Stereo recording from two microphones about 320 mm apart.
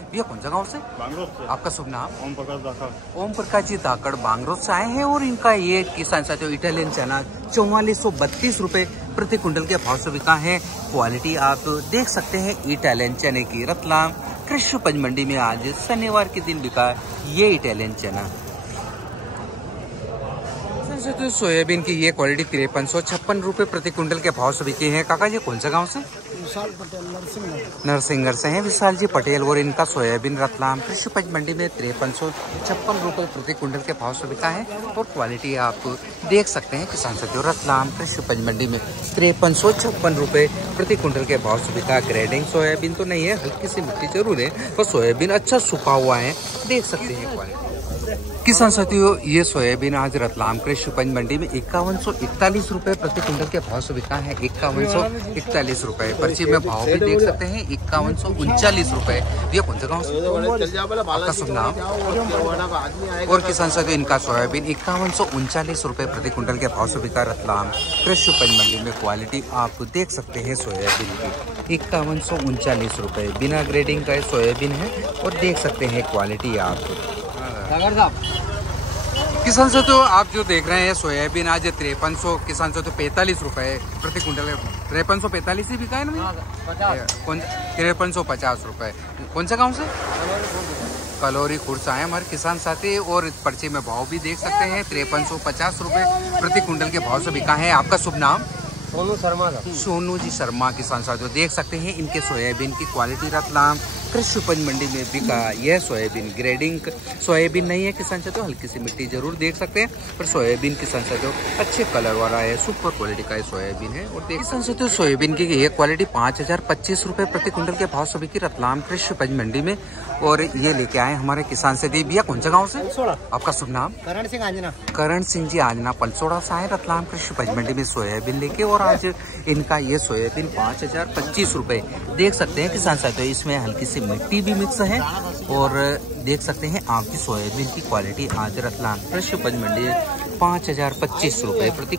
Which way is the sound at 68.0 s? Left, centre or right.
Centre.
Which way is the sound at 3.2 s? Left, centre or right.
Centre.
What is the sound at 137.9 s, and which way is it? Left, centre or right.
Speech, centre.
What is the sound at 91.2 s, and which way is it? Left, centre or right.
Speech, centre.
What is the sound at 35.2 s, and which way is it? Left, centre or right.
Speech, centre.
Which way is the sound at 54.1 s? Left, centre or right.
Centre.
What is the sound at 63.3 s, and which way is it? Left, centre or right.
Speech, centre.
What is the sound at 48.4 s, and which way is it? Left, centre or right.
Speech, centre.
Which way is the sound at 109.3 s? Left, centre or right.
Centre.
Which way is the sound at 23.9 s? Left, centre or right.
Centre.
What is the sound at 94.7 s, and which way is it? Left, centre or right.
Speech, centre.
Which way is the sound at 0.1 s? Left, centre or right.
Centre.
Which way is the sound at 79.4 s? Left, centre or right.
Centre.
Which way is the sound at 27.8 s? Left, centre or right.
Centre.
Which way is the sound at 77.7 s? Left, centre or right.
Left.